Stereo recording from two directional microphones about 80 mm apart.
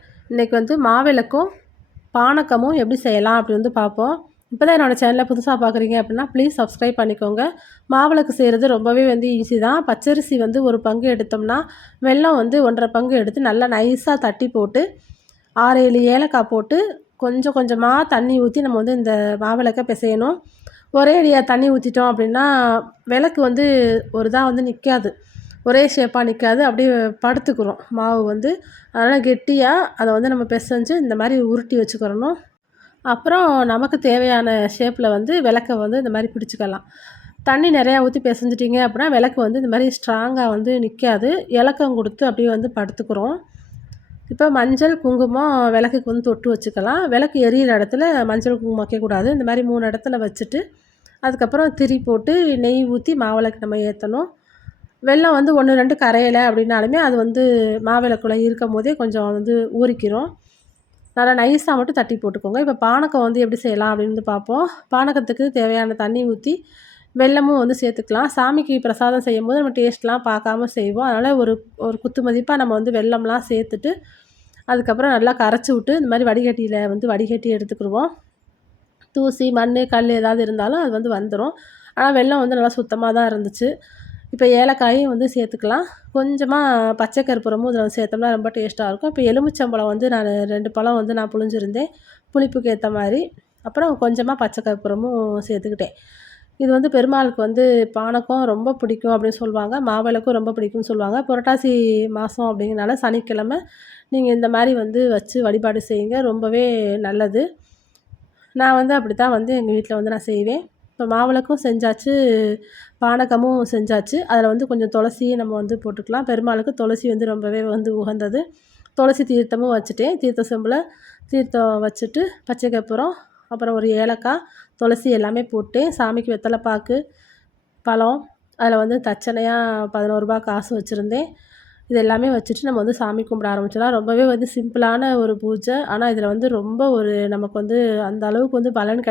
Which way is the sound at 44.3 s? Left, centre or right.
Left.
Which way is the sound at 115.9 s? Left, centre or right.
Left.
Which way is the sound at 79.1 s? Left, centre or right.
Left.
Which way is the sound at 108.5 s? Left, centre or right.
Left.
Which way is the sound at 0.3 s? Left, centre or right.
Left.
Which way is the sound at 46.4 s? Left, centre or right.
Left.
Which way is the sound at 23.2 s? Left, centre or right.
Left.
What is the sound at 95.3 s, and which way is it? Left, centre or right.
A woman's voice, left.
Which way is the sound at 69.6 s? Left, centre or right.
Left.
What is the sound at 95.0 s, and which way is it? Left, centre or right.
Speech, centre.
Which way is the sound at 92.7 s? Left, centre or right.
Left.